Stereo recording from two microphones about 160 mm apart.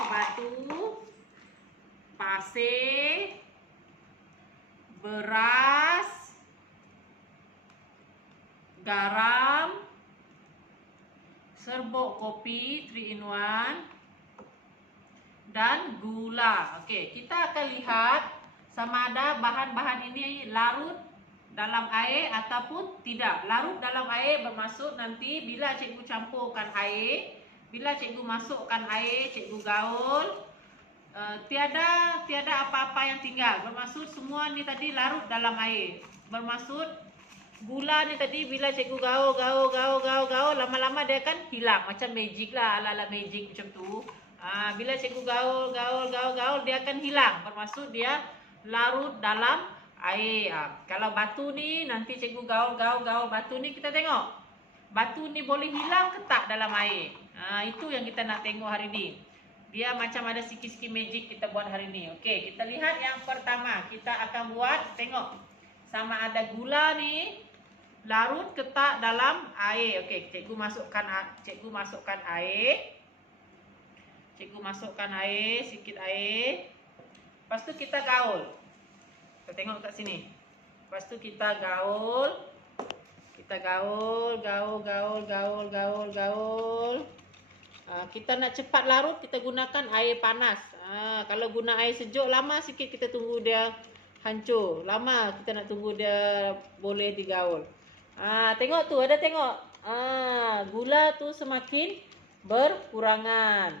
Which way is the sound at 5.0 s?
10° left (ahead or behind).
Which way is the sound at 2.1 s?
10° left (ahead or behind).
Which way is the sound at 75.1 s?
5° left (ahead or behind).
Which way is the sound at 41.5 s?
15° left (ahead or behind).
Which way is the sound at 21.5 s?
10° left (ahead or behind).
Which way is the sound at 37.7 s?
10° left (ahead or behind).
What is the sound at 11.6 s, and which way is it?
Speech, 20° left (ahead or behind).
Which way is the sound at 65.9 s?
10° left (ahead or behind).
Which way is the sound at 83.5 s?
15° left (ahead or behind).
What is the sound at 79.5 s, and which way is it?
A woman's voice, 10° left (ahead or behind).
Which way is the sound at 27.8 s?
10° left (ahead or behind).